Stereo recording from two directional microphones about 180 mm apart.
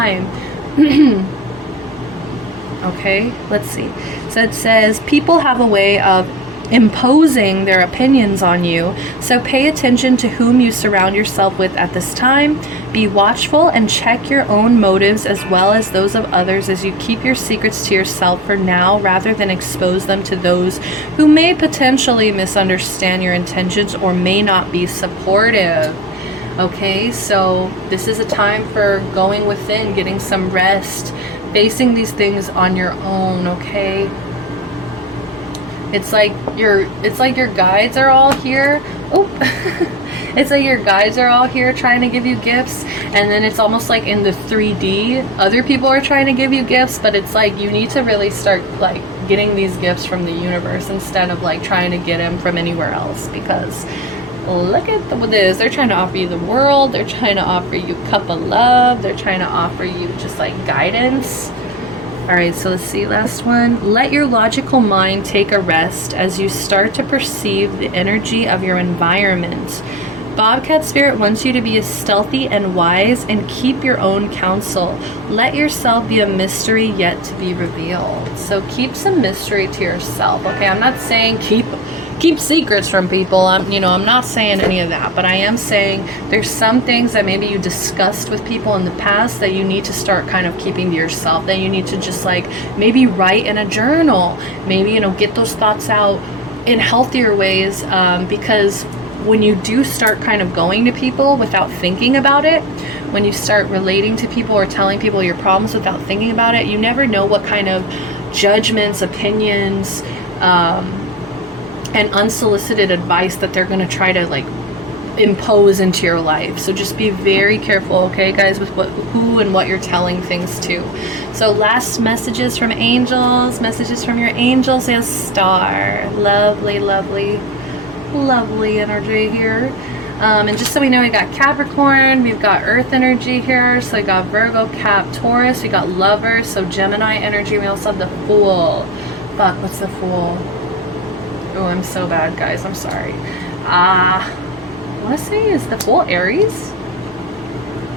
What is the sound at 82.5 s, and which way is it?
Speech, 15° right (ahead or behind).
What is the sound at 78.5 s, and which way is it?
Speech, 65° right (ahead or behind).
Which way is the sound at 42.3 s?
60° right (ahead or behind).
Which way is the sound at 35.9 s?
55° right (ahead or behind).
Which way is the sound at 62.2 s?
55° right (ahead or behind).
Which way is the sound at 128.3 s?
50° right (ahead or behind).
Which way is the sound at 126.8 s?
45° right (ahead or behind).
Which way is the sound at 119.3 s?
50° right (ahead or behind).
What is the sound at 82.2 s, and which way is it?
A woman's voice, 35° right (ahead or behind).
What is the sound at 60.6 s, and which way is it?
Speech, 65° right (ahead or behind).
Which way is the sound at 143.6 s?
65° right (ahead or behind).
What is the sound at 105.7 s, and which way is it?
A woman's voice, 45° right (ahead or behind).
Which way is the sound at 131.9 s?
65° right (ahead or behind).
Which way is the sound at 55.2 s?
50° right (ahead or behind).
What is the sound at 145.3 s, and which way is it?
Speech, 60° right (ahead or behind).